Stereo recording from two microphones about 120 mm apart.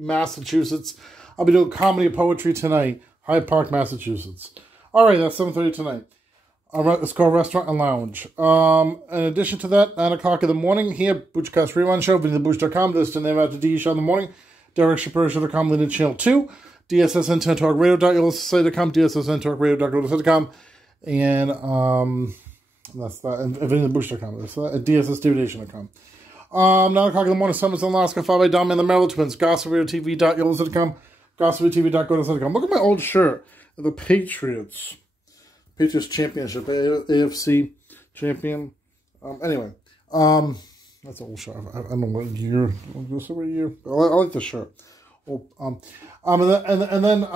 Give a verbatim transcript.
Massachusetts. I'll be doing comedy and poetry tonight. Hyde Park, Massachusetts. All right, that's seven thirty tonight. It's called Restaurant and Lounge. Um, in addition to that, nine o'clock in the morning, here, Boochcast Rerun Show, Vinny the Booch dot com, this to name after D E Show in the morning, Derek Shapiro Show dot com, Linda Channel two, D S S N ten Talk Radio dot com, D S S N Talk Radio dot com, and um, that's that, and Vinny the Booch dot com, that's that, and D S S Divination dot com. Um, nine o'clock in the morning, Summers in Alaska, followed by Dom and the Merrill Twins, Gossip Radio T V dot com, Gossip Radio T V dot com. Look at my old shirt, the Patriots. Patriots Championship, A F C champion. Um, anyway, um, that's an old shirt. I, I don't know what year. What year? I, I like the shirt. Oh, um, um, and then, and, and then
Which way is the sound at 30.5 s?
20° right (ahead or behind).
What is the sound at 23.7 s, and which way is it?
Speech, 15° right (ahead or behind).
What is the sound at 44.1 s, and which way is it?
Speech, 10° left (ahead or behind).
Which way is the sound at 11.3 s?
20° right (ahead or behind).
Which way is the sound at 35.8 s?
35° left (ahead or behind).